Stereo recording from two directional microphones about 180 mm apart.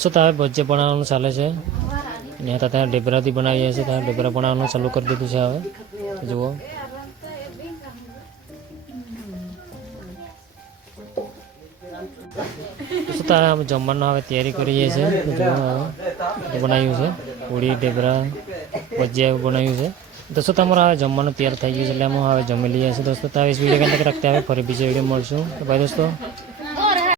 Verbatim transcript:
તારે ભજીયા બનાવવાનું ચાલે છે ને ત્યાં ડેબરાથી બનાવીએ છીએ ત્યાં ડેબરા બનાવવાનું ચાલુ કરી દીધું છે હવે જુઓ શું તારે અમે જમવાનું હવે તૈયારી કરીએ છીએ જુઓ બનાવ્યું છે પૂરી ડેબરા ભજીયા બનાવ્યું છે દોસ્તો તમારું હવે જમવાનું તૈયાર થઈ ગયું છે એટલે અમે હવે જમી લઈએ છીએ દોસ્તો તો આ વિડીયો કંઈક રખતે હવે ફરી બીજો વિડીયો મળશું તો ભાઈ દોસ્તો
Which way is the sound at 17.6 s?
40° right (ahead or behind).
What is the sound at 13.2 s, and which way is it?
Speech, 50° right (ahead or behind).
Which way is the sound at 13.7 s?
45° right (ahead or behind).